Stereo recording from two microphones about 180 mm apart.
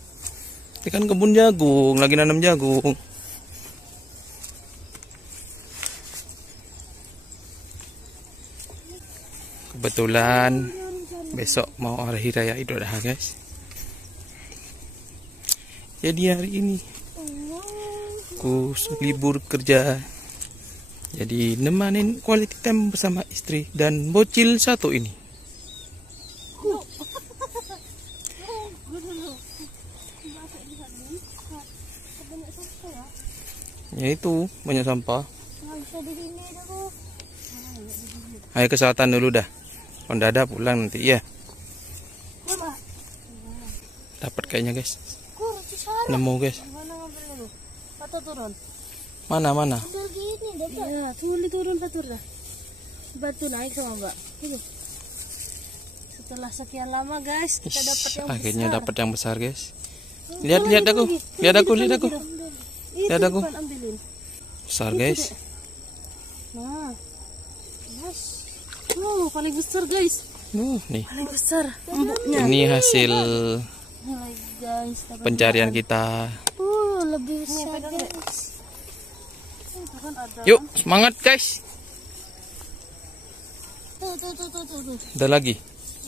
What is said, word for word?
Ini kan kebun jagung, lagi nanam jagung. Kebetulan besok mau hari raya Idul Adha, guys. Jadi hari ini aku libur kerja, jadi nemanin quality time bersama istri dan bocil satu ini. Ya itu banyak sampah. Ayo ke selatan dulu dah. Onda ada pulang nanti ya. Dapat kayaknya, guys. Nemu, guys. Mana mana? Ya, turun turun fatur dah. Batu naik sama Mbak. Ini. Setelah sekian lama, guys, kita dapat yang akhirnya besar. dapat yang besar, guys. Lihat lihat aku. Lihat aku, lihat aku. Lihat aku. Besar, guys. Nah. Mas. Oh, paling besar, guys. Oh, nih. Paling besar. Empuknya. Ini hasil pencarian kita. Oh, lebih besar, guys. Yuk, semangat, guys. Tuh, tuh, tuh, tuh, tuh. Ada lagi.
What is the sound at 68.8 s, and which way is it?
Speech, 25° right (ahead or behind).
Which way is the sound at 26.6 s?
5° right (ahead or behind).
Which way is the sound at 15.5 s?
10° right (ahead or behind).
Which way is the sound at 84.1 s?
20° right (ahead or behind).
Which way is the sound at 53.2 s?
55° right (ahead or behind).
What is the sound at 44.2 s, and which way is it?
Speech, centre (ahead or behind).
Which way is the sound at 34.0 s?
10° right (ahead or behind).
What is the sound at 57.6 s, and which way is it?
Speech, centre (ahead or behind).